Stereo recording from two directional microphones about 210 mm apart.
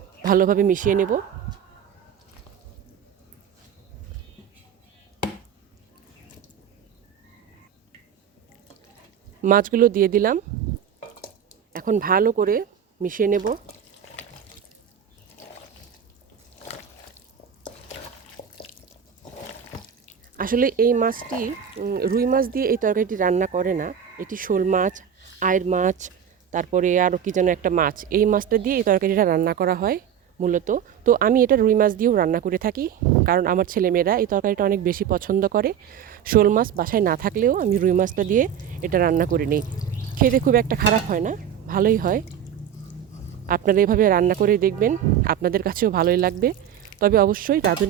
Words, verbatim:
ভালোভাবে মিশিয়ে নেব। মাছগুলো দিয়ে দিলাম, এখন ভালো করে মিশিয়ে নেব। আসলে এই মাছটি রুই মাছ দিয়ে এই তরকারিটি রান্না করে না, এটি শোল মাছ, আয়ের মাছ, তারপরে আরও কী যেন একটা মাছ, এই মাছটা দিয়ে এই তরকারিটা রান্না করা হয় মূলত। তো আমি এটা রুই মাছ দিয়েও রান্না করে থাকি, কারণ আমার ছেলেমেয়েরা এই তরকারিটা অনেক বেশি পছন্দ করে। শোল মাছ বাসায় না থাকলেও আমি রুই মাছটা দিয়ে এটা রান্না করে নিই। খেতে খুব একটা খারাপ হয় না, ভালোই হয়। আপনারা এভাবে রান্না করে দেখবেন, আপনাদের কাছেও ভালোই লাগবে। তবে অবশ্যই রাঁধুনি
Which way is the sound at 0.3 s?
40° right (ahead or behind).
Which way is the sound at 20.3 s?
40° right (ahead or behind).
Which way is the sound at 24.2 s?
40° right (ahead or behind).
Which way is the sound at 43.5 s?
40° right (ahead or behind).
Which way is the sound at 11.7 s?
40° right (ahead or behind).